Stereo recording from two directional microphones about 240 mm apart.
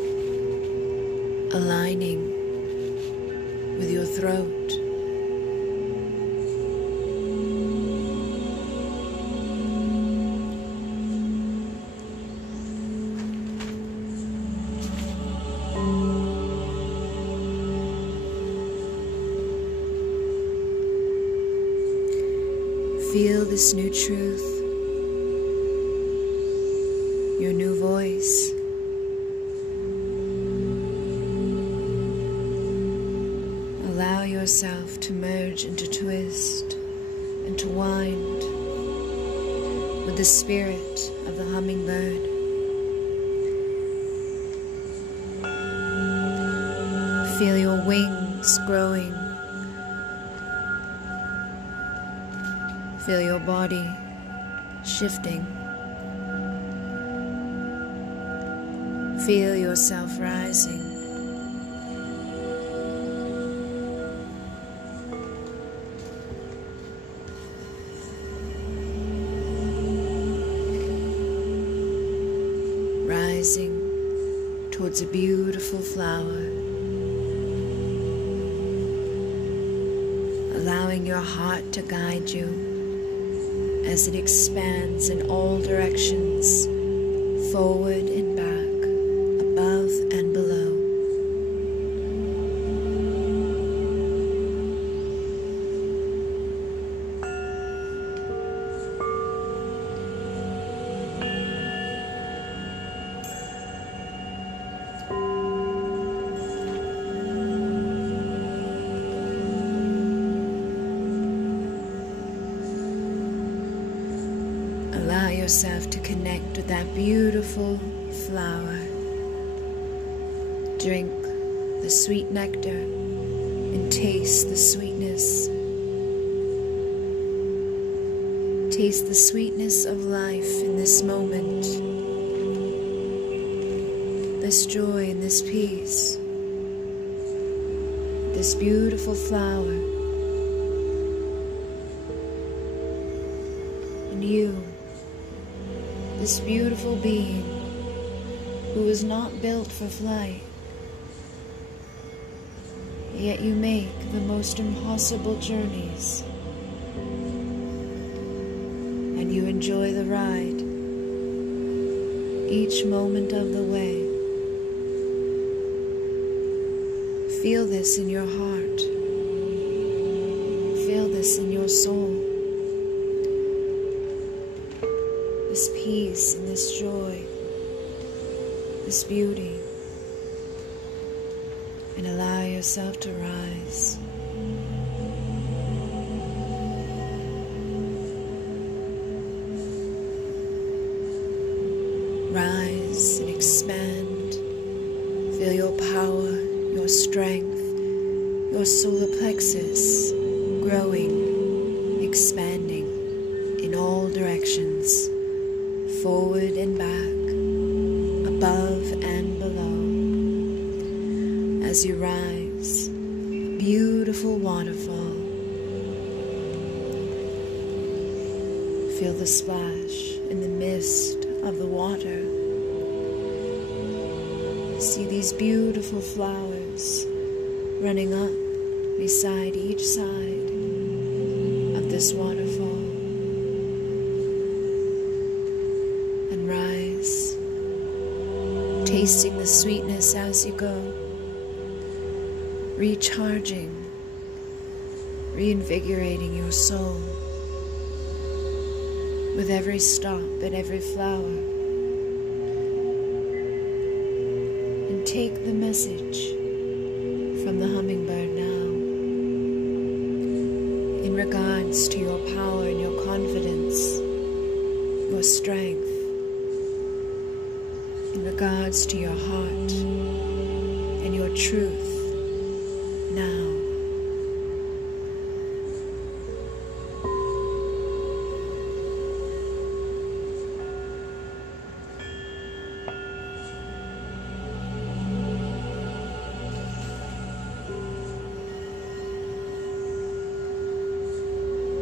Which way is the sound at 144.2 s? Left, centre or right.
Left.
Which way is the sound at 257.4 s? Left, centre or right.
Left.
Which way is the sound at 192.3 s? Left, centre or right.
Left.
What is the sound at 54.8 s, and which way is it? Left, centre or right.
Music, left.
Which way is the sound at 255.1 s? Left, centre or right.
Left.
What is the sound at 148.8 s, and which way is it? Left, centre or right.
A woman's voice, left.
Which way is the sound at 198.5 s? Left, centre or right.
Left.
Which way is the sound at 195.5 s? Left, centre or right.
Left.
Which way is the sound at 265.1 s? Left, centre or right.
Left.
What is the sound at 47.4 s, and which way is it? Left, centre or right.
Music, left.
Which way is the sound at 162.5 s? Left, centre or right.
Left.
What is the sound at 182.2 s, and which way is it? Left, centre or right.
Music, left.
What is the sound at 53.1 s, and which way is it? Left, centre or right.
Music, left.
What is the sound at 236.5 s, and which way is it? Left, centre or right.
Music, left.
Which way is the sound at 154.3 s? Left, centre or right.
Left.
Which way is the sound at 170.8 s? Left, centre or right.
Left.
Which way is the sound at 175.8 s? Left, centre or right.
Left.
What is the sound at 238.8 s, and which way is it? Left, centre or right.
Music, left.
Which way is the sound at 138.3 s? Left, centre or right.
Left.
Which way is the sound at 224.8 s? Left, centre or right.
Left.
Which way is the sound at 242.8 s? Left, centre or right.
Left.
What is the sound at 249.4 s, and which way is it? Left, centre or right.
Music, left.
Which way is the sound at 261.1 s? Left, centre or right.
Left.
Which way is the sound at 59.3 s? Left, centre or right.
Left.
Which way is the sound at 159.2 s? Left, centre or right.
Left.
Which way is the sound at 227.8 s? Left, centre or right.
Left.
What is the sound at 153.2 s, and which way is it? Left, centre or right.
A woman's voice, left.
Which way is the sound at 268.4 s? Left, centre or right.
Left.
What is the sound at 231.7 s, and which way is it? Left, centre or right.
Music, left.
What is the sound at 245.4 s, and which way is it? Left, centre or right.
Music, left.